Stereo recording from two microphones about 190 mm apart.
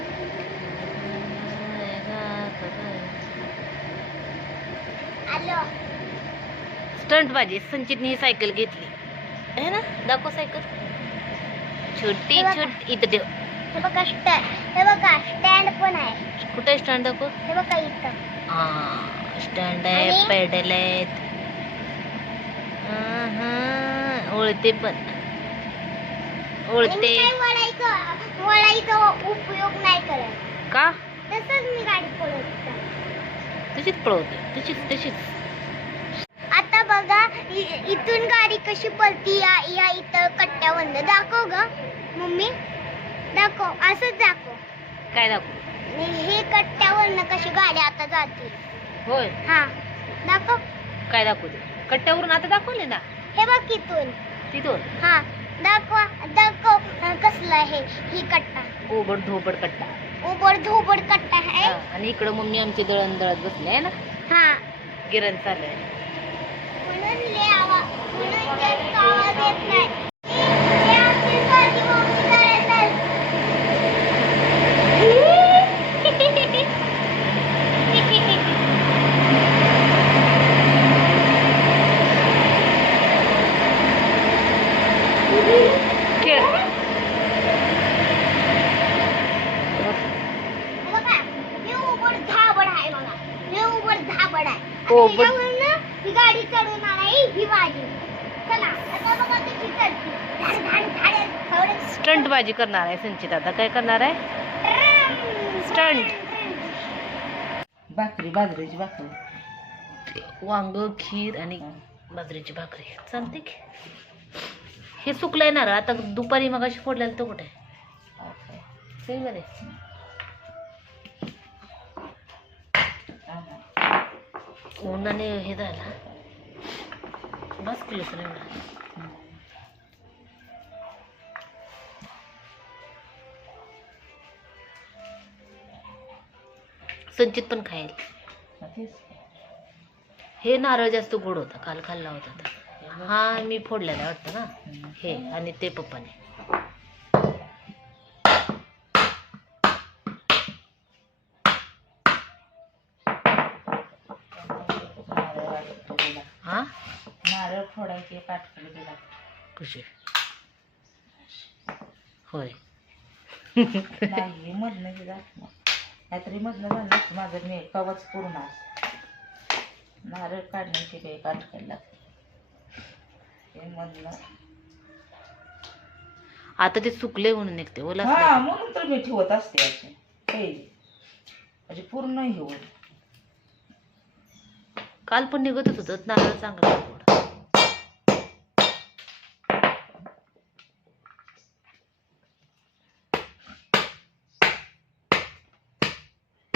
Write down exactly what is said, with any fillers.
Stunt बाजी संचितने ही cycle घेतली आहे ना, दाखव सायकल छोटी छोटी. इथं ठेव. हे बघा स्टँड, हे बघा स्टँड पण आहे. कुठे स्टँड दाखव. हे बघा इथं. हा स्टँड आहे, पेडल आहेत. हा ओळते पण ओळते. वळायचं वळायचं उपयोग नाही करत का. तसंच मी गाडी पळवते. तशीच पळवते तशीच तशीच. आता बघा इथून गाडी कशी पळती. या या इथं कट्ट्यावरन दाखव ग मम्मी, दाखव. असंच दाखव. काय दाखव. हे कट्ट्यावरन कशी गाडी आता जाते. होय. हा दाखव. काय दाखवू दे. कट्ट्यावरून आता दाखवले ना. हे बघ इथून तिथून. हा दाखवा दाखव कसलं आहे. ही कट्टा ओबड धोबड कट्टा. ओबड धोबड कट्टा आहे. आणि इकडं मम्मी आमची दळण दळत बसले आहे ना. हा गिरण चालू आहे म्हणून ले आवाज म्हणून जास्त आवाज येत नाही. हे आमची साधी मम्मी दळत. गाडी चढून आलाय ही बाजी. चला आता बघा कशी चढते. स्टंट बाजी करणार आहे संचित. आता काय करणार आहे. स्टंट. भाकरी बाजरीची भाकरी, वांग, खीर आणि बाजरीची भाकरी चालते की. हे सुकलंय ना आता. दुपारी मगाशी फोडलेलं तो कुठे मध्ये. उन्हाने हे झालं बस किलो तर एवढा. संचित पण खाईल. हे नारळ जास्त गोड होता. काल खाल्ला होता. हा मी फोडलेला वाटतं ना हे. आणि ते पप्पाने. हा नारळ फोडायचे पाटकले गेला कसे. होय नाही मधनं गेला काहीतरी मधनं झालं माझं. मी कवच पूर्ण नारळ काढण्याचे काही पाटकला हे मधलं. आता ते सुकले म्हणून निघते ओला म्हणून तर मी ठेवत असते असे म्हणजे पूर्ण हे होईल. काल पण निघतच होत नारळ चांगला.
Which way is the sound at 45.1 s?
10° left (ahead or behind).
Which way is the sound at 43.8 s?
10° right (ahead or behind).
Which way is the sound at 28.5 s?
10° right (ahead or behind).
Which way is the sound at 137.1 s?
Centre (ahead or behind).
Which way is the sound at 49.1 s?
10° left (ahead or behind).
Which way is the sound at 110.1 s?
20° right (ahead or behind).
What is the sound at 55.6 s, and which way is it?
A child's voice, 10° right (ahead or behind).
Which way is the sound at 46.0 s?
15° right (ahead or behind).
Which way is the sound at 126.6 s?
5° right (ahead or behind).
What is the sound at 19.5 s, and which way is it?
Speech, 5° left (ahead or behind).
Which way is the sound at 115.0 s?
5° left (ahead or behind).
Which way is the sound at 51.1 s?
5° left (ahead or behind).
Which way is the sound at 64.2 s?
55° right (ahead or behind).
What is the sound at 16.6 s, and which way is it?
A woman's voice, 5° left (ahead or behind).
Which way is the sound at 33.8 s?
Centre (ahead or behind).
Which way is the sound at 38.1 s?
5° right (ahead or behind).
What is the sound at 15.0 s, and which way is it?
Speech, 10° left (ahead or behind).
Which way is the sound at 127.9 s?
5° right (ahead or behind).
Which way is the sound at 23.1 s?
Centre (ahead or behind).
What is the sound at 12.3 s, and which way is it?
A woman's voice, centre (ahead or behind).